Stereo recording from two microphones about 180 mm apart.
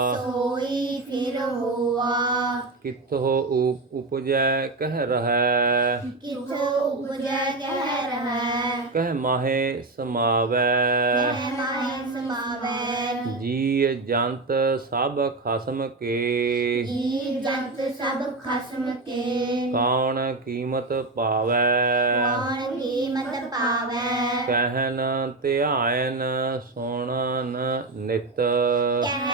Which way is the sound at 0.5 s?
25° right (ahead or behind).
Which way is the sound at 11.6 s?
25° right (ahead or behind).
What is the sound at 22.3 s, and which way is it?
Child singing, 25° right (ahead or behind).